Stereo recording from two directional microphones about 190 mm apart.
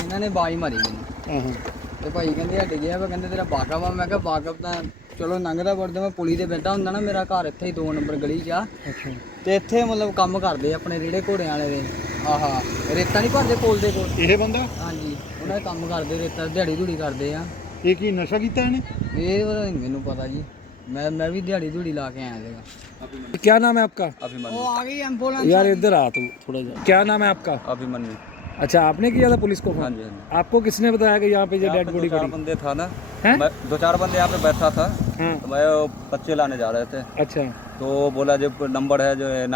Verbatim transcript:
ਇਹਨਾਂ ਨੇ ਬਾਜ ਮਾਰੀ ਮੈਨੂੰ ਤੇ ਭਾਈ ਕਹਿੰਦੇ ਹਟ ਗਿਆ ਵਾ, ਕਹਿੰਦੇ ਤੇਰਾ ਵਾਕਫ ਆ। ਮੈਂ ਕਿਹਾ ਵਾਕਫ ਤਾਂ ਚਲੋ ਲੰਘਦਾ ਵੜਦਾ, ਮੈਂ ਪੁਲੀ ਤੇ ਬੈਠਾ ਹੁੰਦਾ ਨਾ, ਮੇਰਾ ਘਰ ਇੱਥੇ ਹੀ ਦੋ ਨੰਬਰ ਗਲੀ 'ਚ ਆ। ਤੇ ਇੱਥੇ ਮਤਲਬ ਕੰਮ ਕਰਦੇ ਆਪਣੇ ਰੇੜੇ ਘੋੜਿਆਂ ਵਾਲੇ ਦੇ, ਆਹਾ ਰੇਤਾ ਨਹੀਂ ਭਰਦੇ ਪੁਲ ਦੇ ਕੋਲ ਇਹ ਬੰਦਾ, ਹਾਂਜੀ ਉਹਨਾਂ ਦੇ ਕੰਮ ਕਰਦੇ, ਰੇਤਾ ਦਿਹਾੜੀ ਧੂੜੀ ਕਰਦੇ ਆ। ਇਹ ਕੀ ਨਸ਼ਾ ਕੀਤਾ ਇਹਨੇ? ਇਹ ਮੈਨੂੰ ਪਤਾ ਜੀ, मैं मैं भी दिहाड़ी धूड़ी ला के आया था। क्या नाम है आपका? अभिमन्यु। वो आ गई एम्बुलेंस यार, इधर आ तू थोड़ा जा। क्या नाम है आपका? अभिमन्यु। अच्छा, आपने किया था पुलिस को? हाँ जी। आपको किसने बताया कि यहाँ पे ये डेड बॉडी पड़ी? बंदे था ना, दो चार बंदे यहाँ पे बैठा था, तो मैं बच्चे लाने जा रहे थे। अच्छा, तो बोला जो नंबर है जो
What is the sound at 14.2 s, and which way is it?
Speech, 55° left (ahead or behind).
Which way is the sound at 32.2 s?
5° left (ahead or behind).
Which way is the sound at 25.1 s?
25° left (ahead or behind).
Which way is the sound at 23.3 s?
55° left (ahead or behind).